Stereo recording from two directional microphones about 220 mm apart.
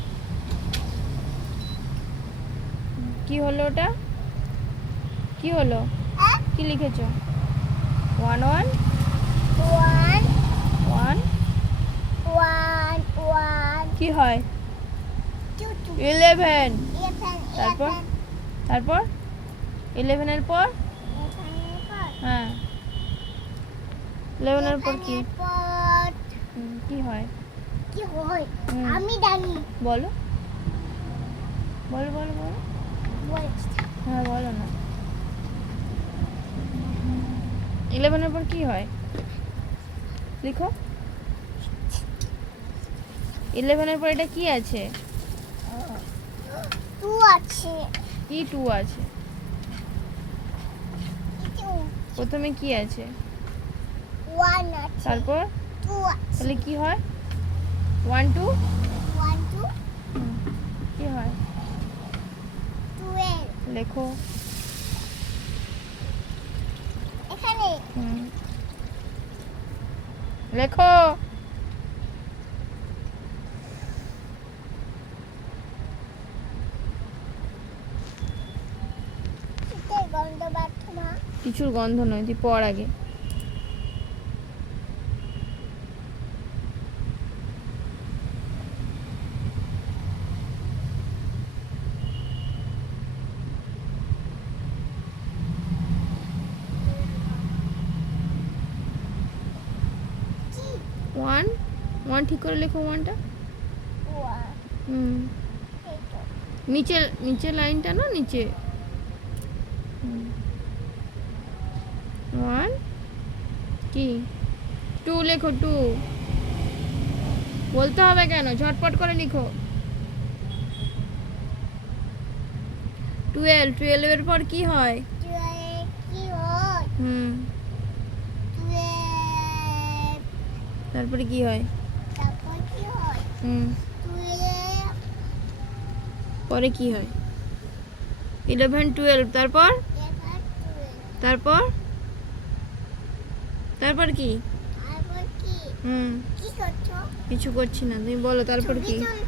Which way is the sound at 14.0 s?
30° right (ahead or behind).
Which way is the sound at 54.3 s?
15° right (ahead or behind).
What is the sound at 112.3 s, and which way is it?
Speech, 35° right (ahead or behind).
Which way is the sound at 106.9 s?
35° right (ahead or behind).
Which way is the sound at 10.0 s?
10° right (ahead or behind).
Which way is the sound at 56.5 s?
35° right (ahead or behind).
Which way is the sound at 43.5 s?
30° right (ahead or behind).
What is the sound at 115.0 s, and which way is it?
Speech, 35° right (ahead or behind).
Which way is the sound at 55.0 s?
35° right (ahead or behind).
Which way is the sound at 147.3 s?
35° right (ahead or behind).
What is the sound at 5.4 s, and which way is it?
Speech, 30° right (ahead or behind).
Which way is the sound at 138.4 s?
30° right (ahead or behind).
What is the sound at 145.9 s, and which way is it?
Speech, 35° right (ahead or behind).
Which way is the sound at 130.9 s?
35° right (ahead or behind).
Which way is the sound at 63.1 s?
20° right (ahead or behind).